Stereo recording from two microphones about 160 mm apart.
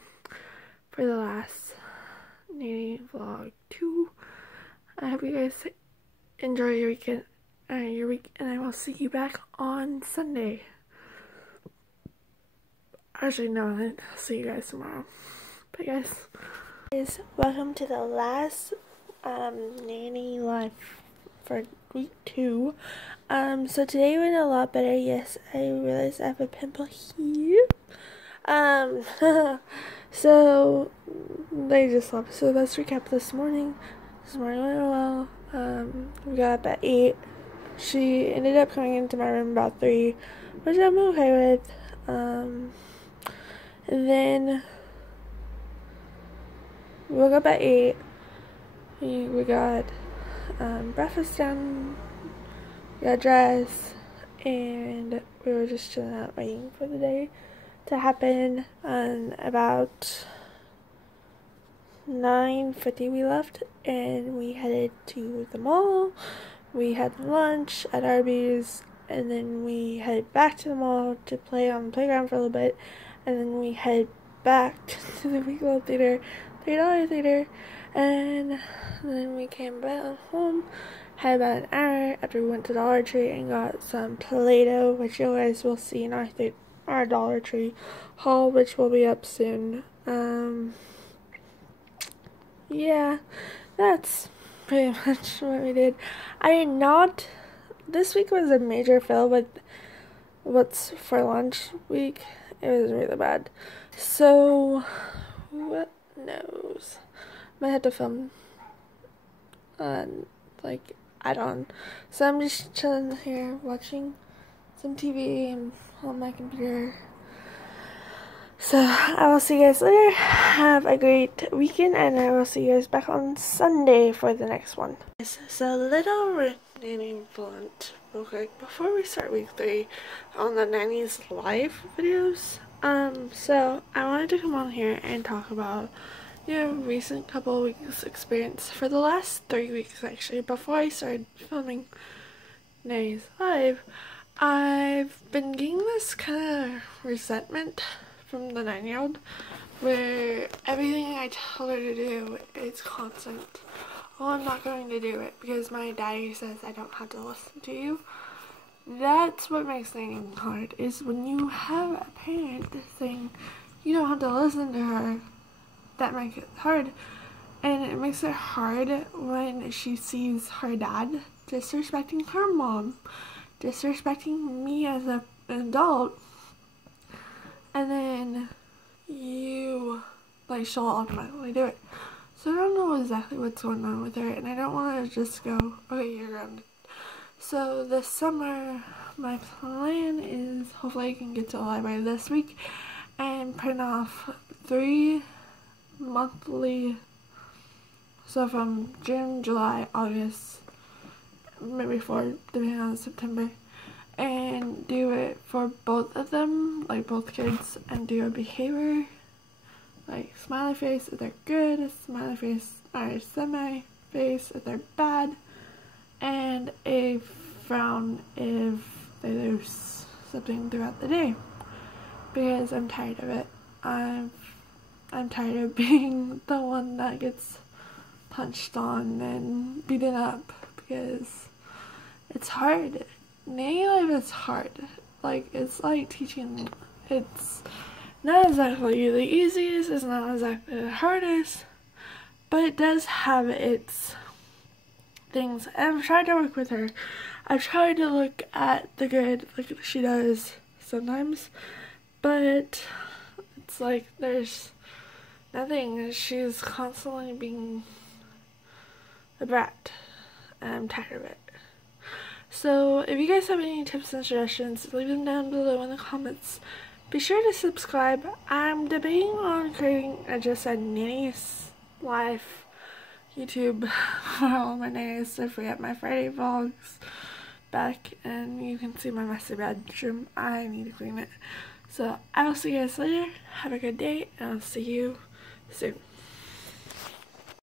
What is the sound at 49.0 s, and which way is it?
Speech, 5° right (ahead or behind).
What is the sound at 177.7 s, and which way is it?
A woman's voice, centre (ahead or behind).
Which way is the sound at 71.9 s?
5° right (ahead or behind).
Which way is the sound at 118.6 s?
Centre (ahead or behind).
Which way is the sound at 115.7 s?
10° right (ahead or behind).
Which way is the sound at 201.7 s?
Centre (ahead or behind).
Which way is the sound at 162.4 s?
10° right (ahead or behind).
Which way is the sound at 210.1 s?
10° left (ahead or behind).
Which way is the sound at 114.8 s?
5° left (ahead or behind).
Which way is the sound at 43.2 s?
Centre (ahead or behind).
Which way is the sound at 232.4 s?
Centre (ahead or behind).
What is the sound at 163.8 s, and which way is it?
Speech, centre (ahead or behind).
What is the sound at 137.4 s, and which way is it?
A woman's voice, 15° right (ahead or behind).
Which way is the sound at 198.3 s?
Centre (ahead or behind).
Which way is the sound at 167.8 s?
Centre (ahead or behind).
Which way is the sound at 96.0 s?
Centre (ahead or behind).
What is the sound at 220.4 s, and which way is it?
Speech, 5° left (ahead or behind).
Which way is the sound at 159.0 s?
10° left (ahead or behind).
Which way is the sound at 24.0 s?
Centre (ahead or behind).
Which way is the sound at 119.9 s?
5° right (ahead or behind).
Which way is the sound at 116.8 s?
15° left (ahead or behind).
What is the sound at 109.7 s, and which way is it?
Speech, 5° right (ahead or behind).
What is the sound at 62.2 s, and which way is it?
Speech, centre (ahead or behind).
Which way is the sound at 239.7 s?
Centre (ahead or behind).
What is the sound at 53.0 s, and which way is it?
Speech, 5° right (ahead or behind).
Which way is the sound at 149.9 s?
Centre (ahead or behind).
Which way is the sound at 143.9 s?
5° right (ahead or behind).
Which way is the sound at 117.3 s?
5° right (ahead or behind).